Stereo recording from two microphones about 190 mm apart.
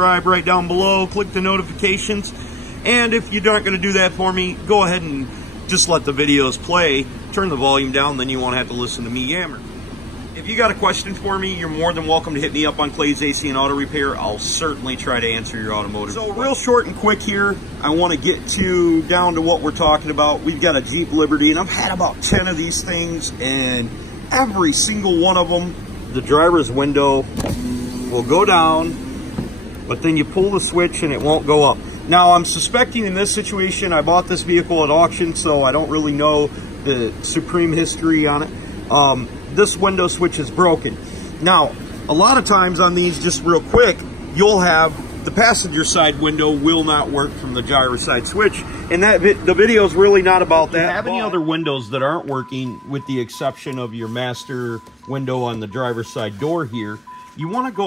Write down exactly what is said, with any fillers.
Subscribe right down below, click the notifications, and if you're not going to do that for me, go ahead and just let the videos play, turn the volume down, then you won't have to listen to me yammer. If you got a question for me, you're more than welcome to hit me up on Clay's A C and Auto Repair. I'll certainly try to answer your automotive. So real short and quick here, I want to get to down to what we're talking about. We've got a Jeep Liberty, and I've had about ten of these things, and every single one of them, the driver's window will go down, but then you pull the switch and it won't go up. Now, I'm suspecting in this situation, I bought this vehicle at auction, so I don't really know the supreme history on it. Um, this window switch is broken. Now, a lot of times on these, just real quick, you'll have the passenger side window will not work from the gyro side switch, and that the video is really not about that. If you have any other windows that aren't working, with the exception of your master window on the driver's side door here, you want to go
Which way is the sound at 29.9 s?
15° left (ahead or behind).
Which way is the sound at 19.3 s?
15° left (ahead or behind).